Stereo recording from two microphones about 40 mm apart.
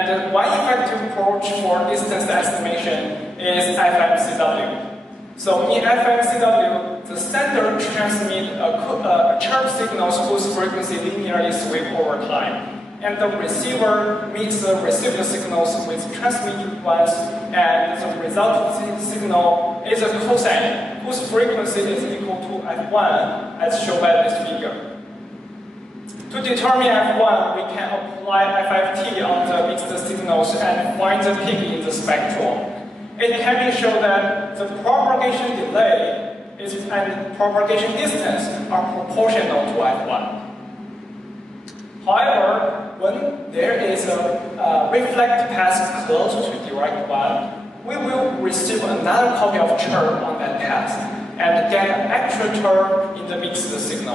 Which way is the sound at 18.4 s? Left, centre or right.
Centre.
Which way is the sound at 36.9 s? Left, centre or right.
Centre.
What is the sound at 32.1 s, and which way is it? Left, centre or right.
A man's voice, centre.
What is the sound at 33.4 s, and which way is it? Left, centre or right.
A man's voice, centre.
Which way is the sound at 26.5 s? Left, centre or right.
Centre.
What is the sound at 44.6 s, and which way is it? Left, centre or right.
A woman's voice, centre.